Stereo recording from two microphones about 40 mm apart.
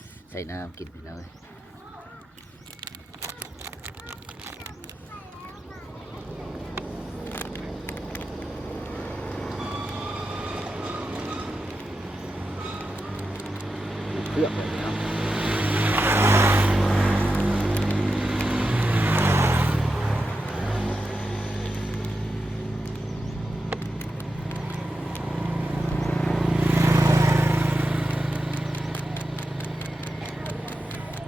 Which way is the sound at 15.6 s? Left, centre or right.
Right.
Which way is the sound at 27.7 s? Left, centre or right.
Right.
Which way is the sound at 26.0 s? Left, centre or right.
Centre.